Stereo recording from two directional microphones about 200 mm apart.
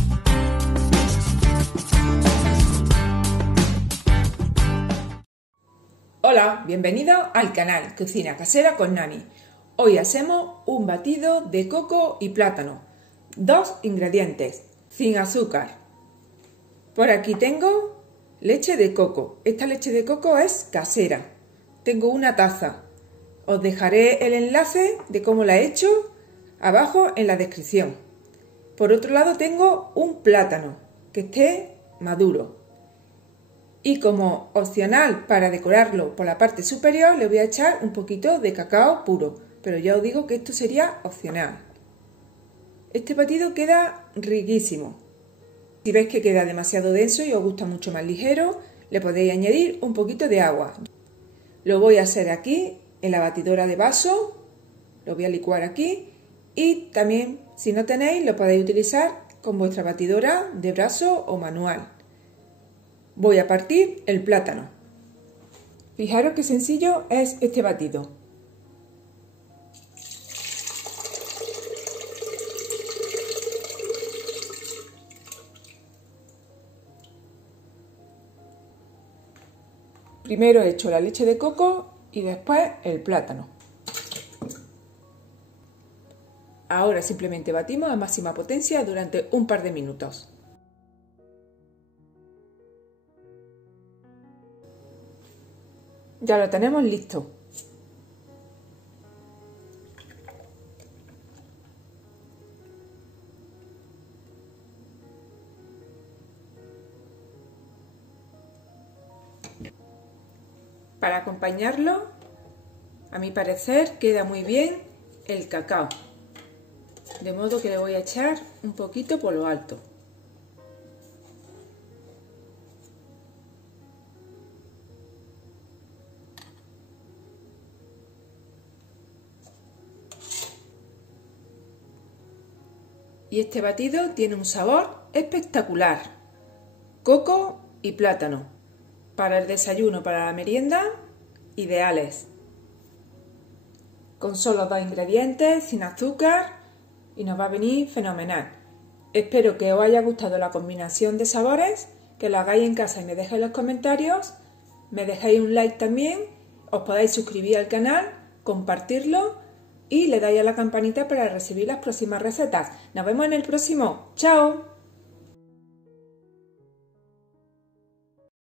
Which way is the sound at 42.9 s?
45° right (ahead or behind).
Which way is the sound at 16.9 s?
45° right (ahead or behind).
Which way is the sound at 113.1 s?
50° left (ahead or behind).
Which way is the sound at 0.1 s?
Centre (ahead or behind).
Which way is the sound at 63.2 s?
45° right (ahead or behind).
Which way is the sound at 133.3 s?
45° left (ahead or behind).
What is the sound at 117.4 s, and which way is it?
A woman's voice, 50° left (ahead or behind).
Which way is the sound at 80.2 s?
40° right (ahead or behind).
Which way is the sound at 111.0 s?
50° left (ahead or behind).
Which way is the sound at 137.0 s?
45° left (ahead or behind).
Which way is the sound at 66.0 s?
40° right (ahead or behind).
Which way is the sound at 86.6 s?
45° left (ahead or behind).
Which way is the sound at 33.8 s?
45° right (ahead or behind).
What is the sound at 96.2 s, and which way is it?
A woman's voice, 10° right (ahead or behind).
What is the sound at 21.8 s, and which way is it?
Speech, 45° right (ahead or behind).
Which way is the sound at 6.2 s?
40° right (ahead or behind).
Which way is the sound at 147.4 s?
25° left (ahead or behind).